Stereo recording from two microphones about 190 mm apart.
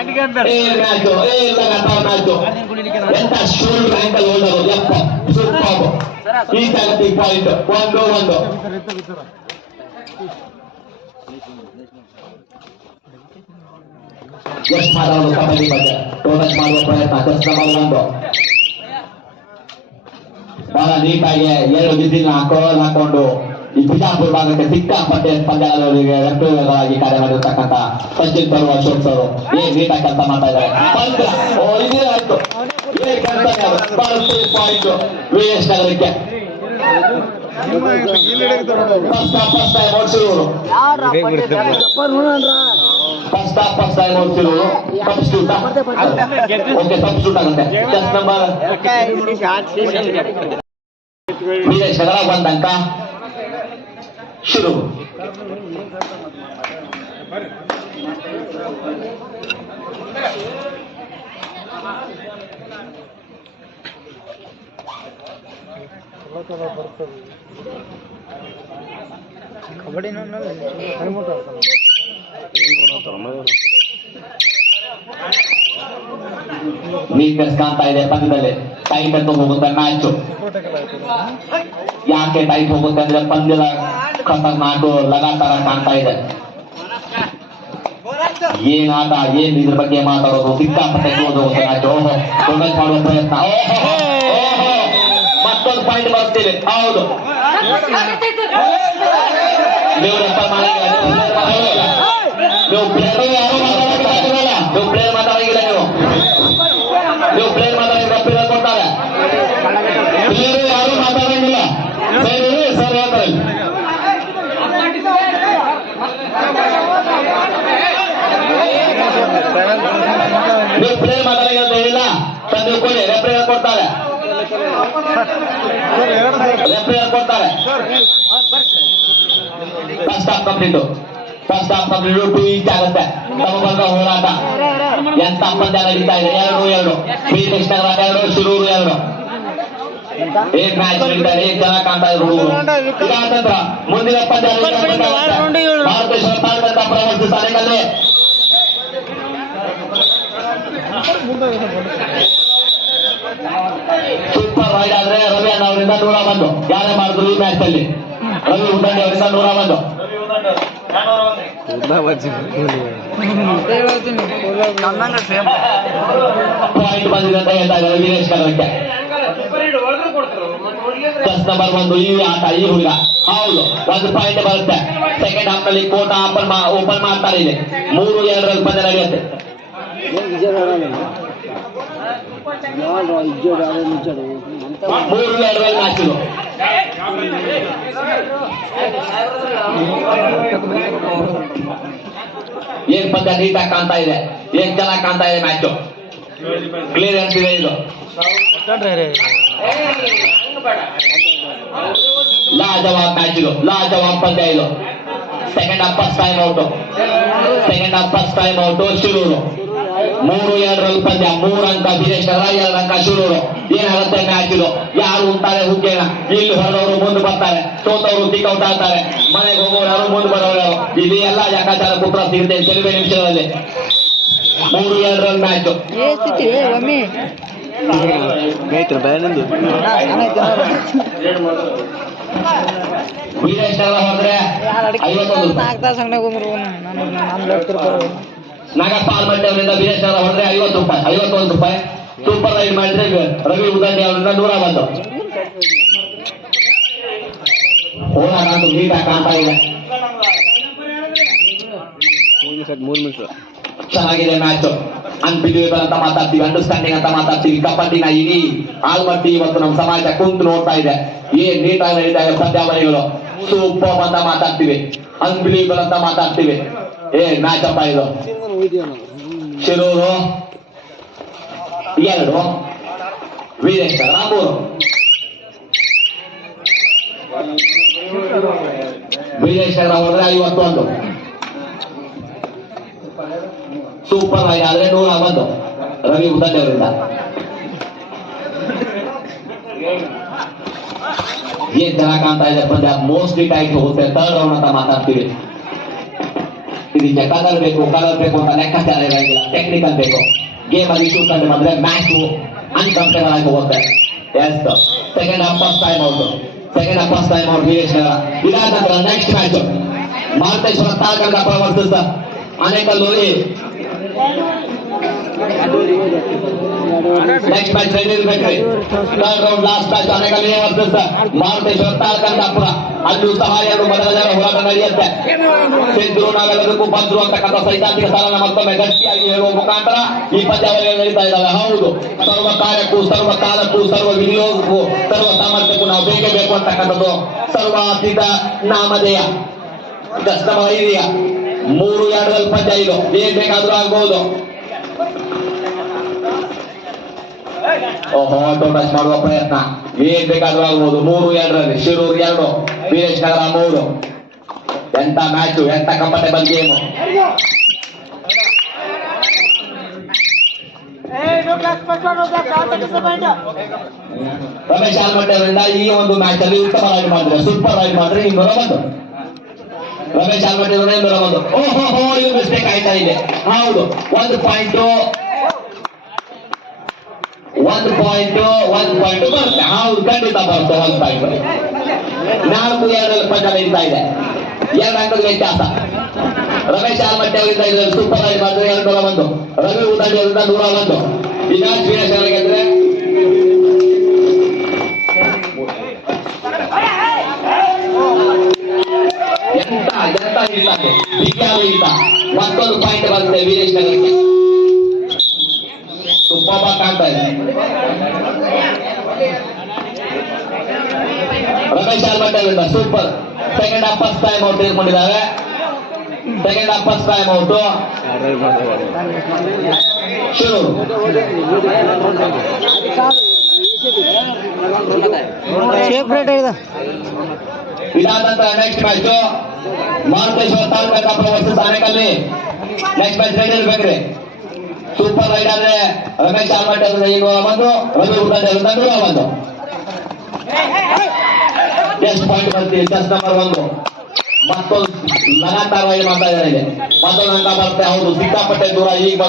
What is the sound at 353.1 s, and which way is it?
A man's voice, 15° left (ahead or behind).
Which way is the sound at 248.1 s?
35° left (ahead or behind).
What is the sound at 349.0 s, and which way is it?
Speech, centre (ahead or behind).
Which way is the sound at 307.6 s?
Centre (ahead or behind).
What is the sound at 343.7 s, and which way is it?
Speech, centre (ahead or behind).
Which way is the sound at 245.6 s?
20° right (ahead or behind).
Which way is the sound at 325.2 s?
60° left (ahead or behind).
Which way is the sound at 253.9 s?
15° left (ahead or behind).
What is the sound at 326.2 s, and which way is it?
A man's voice, 15° left (ahead or behind).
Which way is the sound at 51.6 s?
15° left (ahead or behind).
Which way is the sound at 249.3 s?
20° left (ahead or behind).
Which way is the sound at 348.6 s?
20° left (ahead or behind).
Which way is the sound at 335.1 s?
15° left (ahead or behind).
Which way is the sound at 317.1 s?
55° left (ahead or behind).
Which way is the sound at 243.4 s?
40° left (ahead or behind).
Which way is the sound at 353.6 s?
Centre (ahead or behind).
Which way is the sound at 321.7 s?
Centre (ahead or behind).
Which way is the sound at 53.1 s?
Centre (ahead or behind).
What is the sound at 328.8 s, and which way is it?
Speech, centre (ahead or behind).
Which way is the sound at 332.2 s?
20° left (ahead or behind).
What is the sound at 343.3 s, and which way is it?
A man's voice, 20° left (ahead or behind).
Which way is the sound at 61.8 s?
Centre (ahead or behind).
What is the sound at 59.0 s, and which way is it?
Speech, centre (ahead or behind).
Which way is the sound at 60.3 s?
Centre (ahead or behind).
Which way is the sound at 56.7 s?
Centre (ahead or behind).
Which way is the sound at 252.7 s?
40° left (ahead or behind).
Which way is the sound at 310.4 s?
15° left (ahead or behind).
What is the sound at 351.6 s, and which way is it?
Speech, centre (ahead or behind).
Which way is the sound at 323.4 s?
20° left (ahead or behind).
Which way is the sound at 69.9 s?
15° left (ahead or behind).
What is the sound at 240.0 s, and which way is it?
A man's voice, 15° left (ahead or behind).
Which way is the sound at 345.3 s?
15° left (ahead or behind).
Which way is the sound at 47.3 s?
Centre (ahead or behind).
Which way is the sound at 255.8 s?
Centre (ahead or behind).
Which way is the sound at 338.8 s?
Centre (ahead or behind).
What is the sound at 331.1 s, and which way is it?
A man's voice, centre (ahead or behind).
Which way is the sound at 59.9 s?
Centre (ahead or behind).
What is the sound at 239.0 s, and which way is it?
A man's voice, 40° left (ahead or behind).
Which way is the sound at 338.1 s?
20° left (ahead or behind).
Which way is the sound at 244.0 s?
20° left (ahead or behind).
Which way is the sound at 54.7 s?
Centre (ahead or behind).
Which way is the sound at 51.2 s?
Centre (ahead or behind).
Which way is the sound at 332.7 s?
Centre (ahead or behind).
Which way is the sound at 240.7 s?
Centre (ahead or behind).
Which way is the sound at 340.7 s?
Centre (ahead or behind).